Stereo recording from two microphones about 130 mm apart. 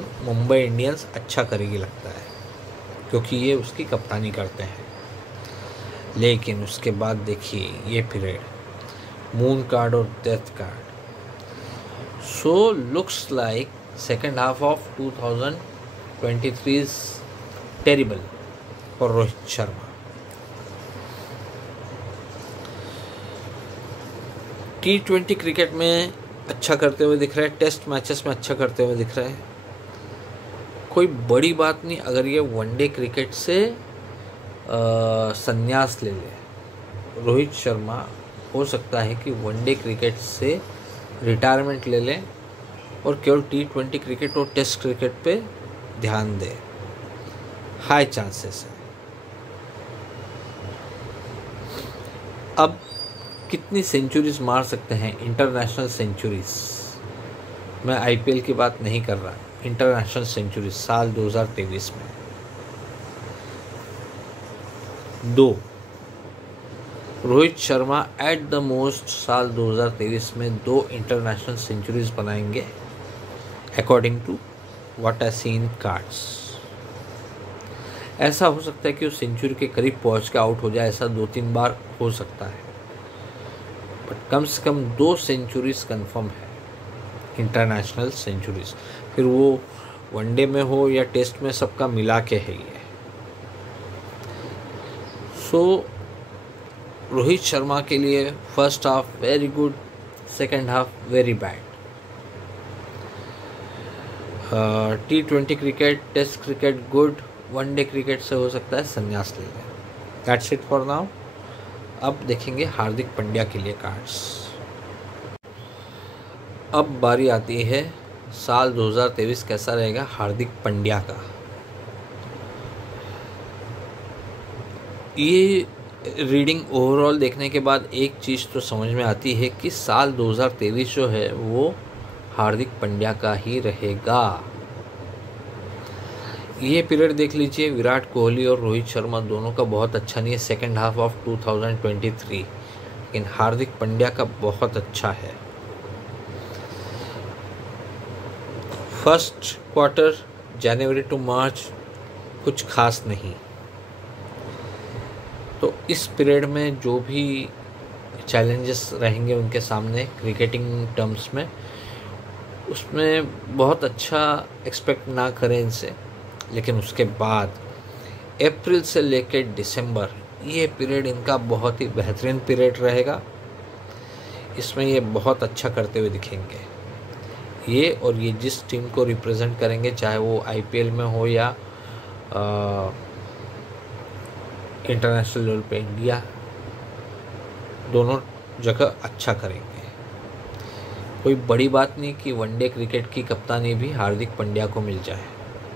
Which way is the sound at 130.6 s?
5° left (ahead or behind).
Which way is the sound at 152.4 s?
Centre (ahead or behind).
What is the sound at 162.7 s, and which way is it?
Speech, 10° left (ahead or behind).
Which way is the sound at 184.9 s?
10° left (ahead or behind).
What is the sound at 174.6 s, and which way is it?
Speech, 5° left (ahead or behind).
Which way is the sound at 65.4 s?
5° left (ahead or behind).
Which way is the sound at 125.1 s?
Centre (ahead or behind).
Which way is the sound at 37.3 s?
20° left (ahead or behind).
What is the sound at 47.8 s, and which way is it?
Speech, 5° right (ahead or behind).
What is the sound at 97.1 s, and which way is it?
Speech, centre (ahead or behind).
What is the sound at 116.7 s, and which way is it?
A man's voice, 5° right (ahead or behind).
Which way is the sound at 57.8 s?
10° left (ahead or behind).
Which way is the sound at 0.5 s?
Centre (ahead or behind).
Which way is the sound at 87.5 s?
5° left (ahead or behind).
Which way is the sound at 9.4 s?
Centre (ahead or behind).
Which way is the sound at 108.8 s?
5° left (ahead or behind).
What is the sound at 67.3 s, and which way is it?
Speech, 5° left (ahead or behind).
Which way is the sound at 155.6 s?
Centre (ahead or behind).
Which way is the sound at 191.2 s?
5° left (ahead or behind).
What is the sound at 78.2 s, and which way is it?
Speech, 15° left (ahead or behind).